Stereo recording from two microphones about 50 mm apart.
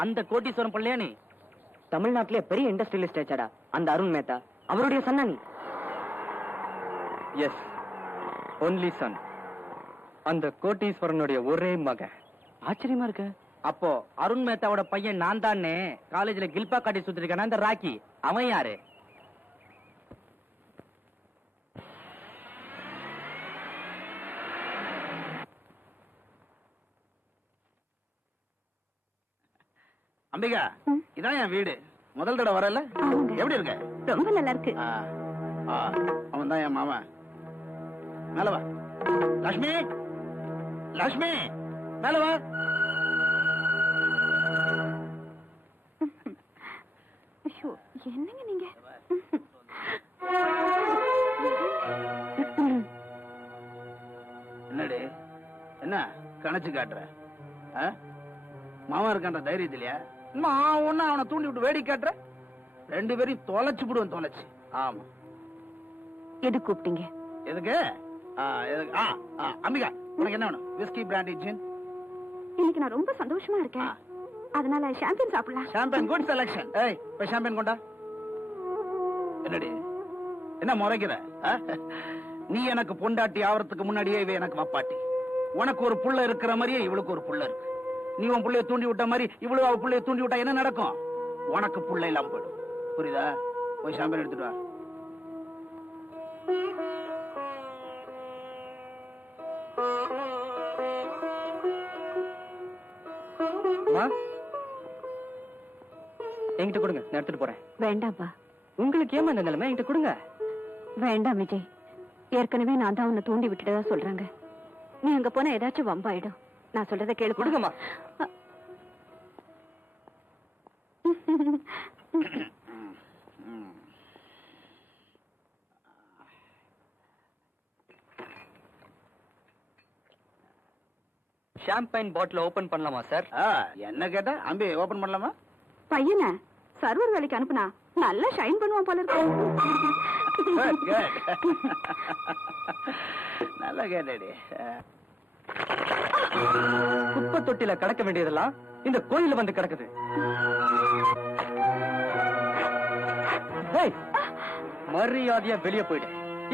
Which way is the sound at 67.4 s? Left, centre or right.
Right.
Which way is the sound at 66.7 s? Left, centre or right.
Right.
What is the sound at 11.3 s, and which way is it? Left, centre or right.
A man's voice, right.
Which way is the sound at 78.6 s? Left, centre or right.
Right.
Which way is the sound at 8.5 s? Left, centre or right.
Right.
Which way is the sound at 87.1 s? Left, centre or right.
Right.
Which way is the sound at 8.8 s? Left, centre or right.
Right.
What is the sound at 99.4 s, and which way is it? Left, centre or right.
Sitar, right.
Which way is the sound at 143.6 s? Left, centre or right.
Right.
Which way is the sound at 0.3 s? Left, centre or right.
Right.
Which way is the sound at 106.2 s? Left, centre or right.
Right.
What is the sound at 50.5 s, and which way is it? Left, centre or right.
Music, right.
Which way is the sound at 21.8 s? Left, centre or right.
Right.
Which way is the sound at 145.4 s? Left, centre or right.
Right.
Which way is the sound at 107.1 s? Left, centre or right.
Right.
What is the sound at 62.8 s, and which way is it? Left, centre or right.
A man's voice, right.